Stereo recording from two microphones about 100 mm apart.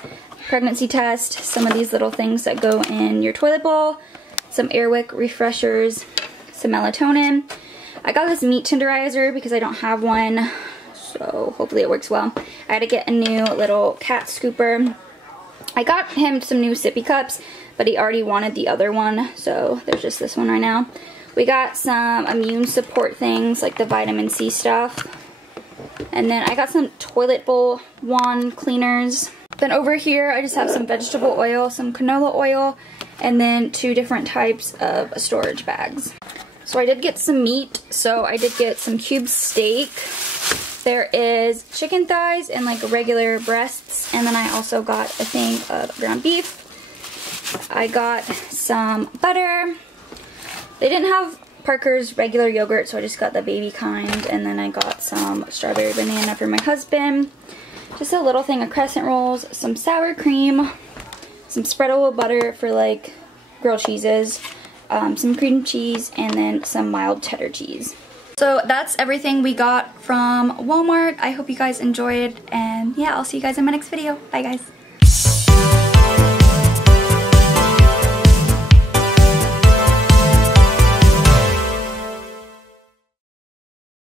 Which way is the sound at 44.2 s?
20° right (ahead or behind).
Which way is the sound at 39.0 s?
20° right (ahead or behind).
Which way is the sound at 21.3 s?
10° right (ahead or behind).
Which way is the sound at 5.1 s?
15° right (ahead or behind).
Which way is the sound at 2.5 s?
5° right (ahead or behind).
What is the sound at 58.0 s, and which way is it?
Speech, 15° right (ahead or behind).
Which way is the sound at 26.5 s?
10° right (ahead or behind).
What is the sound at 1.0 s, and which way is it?
Speech, 15° right (ahead or behind).